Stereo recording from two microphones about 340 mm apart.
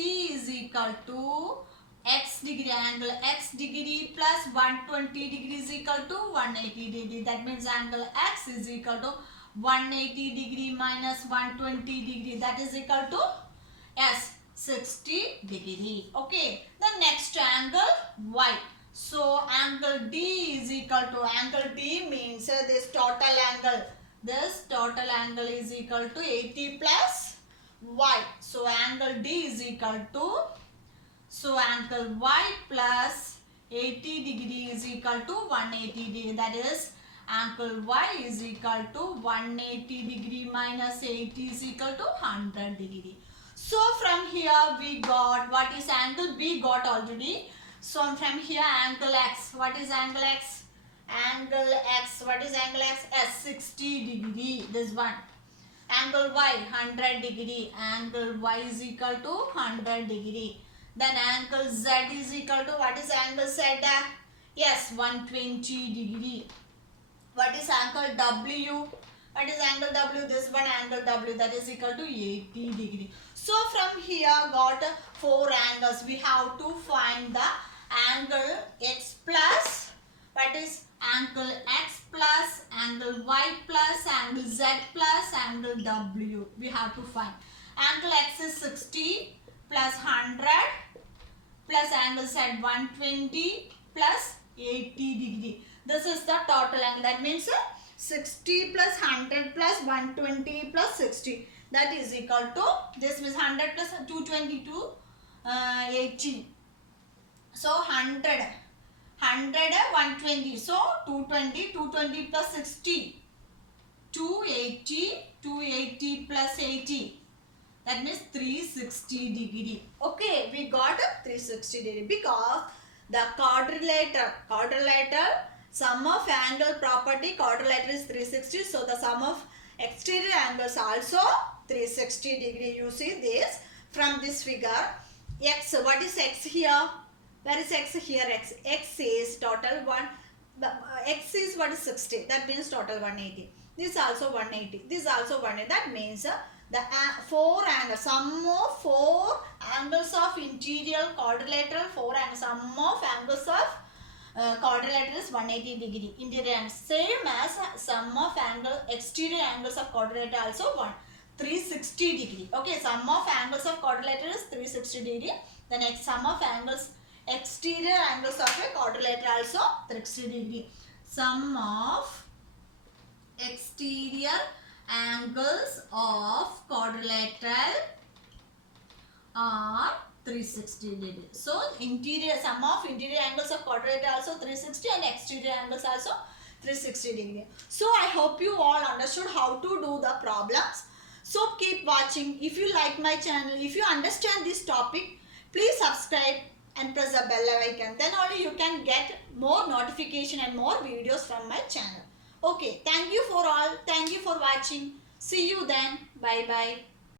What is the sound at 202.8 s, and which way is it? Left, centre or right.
A woman's voice, centre.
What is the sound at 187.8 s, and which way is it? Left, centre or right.
A woman's voice, right.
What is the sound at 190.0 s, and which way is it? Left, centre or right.
A woman's voice, centre.